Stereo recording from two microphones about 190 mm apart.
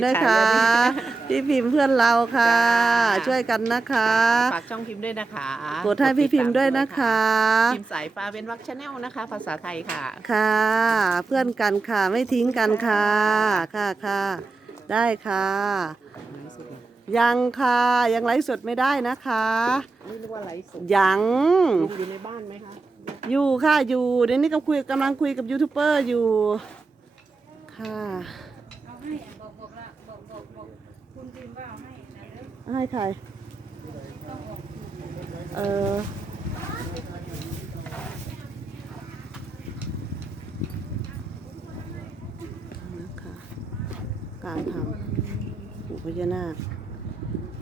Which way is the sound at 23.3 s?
5° left (ahead or behind).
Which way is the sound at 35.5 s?
15° right (ahead or behind).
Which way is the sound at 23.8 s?
Centre (ahead or behind).